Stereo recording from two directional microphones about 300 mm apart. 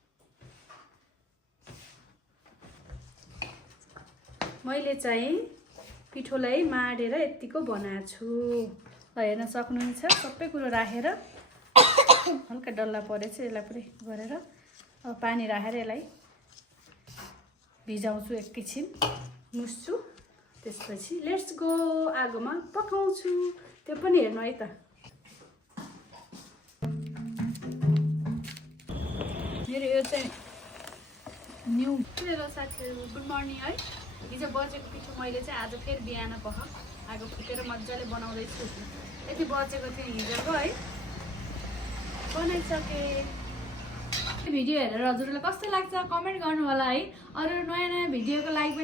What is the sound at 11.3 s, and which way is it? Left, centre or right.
Cough, right.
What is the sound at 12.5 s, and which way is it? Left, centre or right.
A woman's voice, centre.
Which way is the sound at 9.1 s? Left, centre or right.
Centre.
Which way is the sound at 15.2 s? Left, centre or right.
Centre.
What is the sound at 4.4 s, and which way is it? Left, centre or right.
A woman's voice, centre.